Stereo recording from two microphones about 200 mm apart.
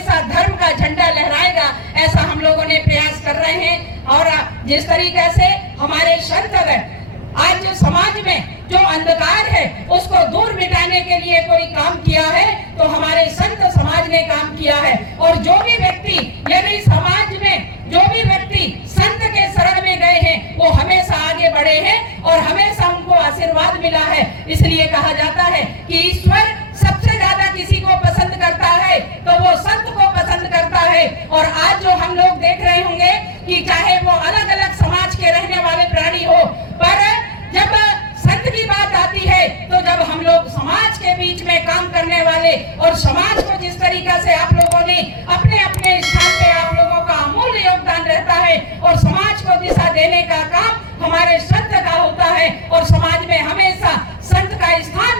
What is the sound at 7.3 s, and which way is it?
A woman's voice, 55° left (ahead or behind).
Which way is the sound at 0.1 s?
50° left (ahead or behind).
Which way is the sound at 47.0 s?
50° left (ahead or behind).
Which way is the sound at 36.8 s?
55° left (ahead or behind).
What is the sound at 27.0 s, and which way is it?
Music, 50° left (ahead or behind).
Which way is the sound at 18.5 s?
50° left (ahead or behind).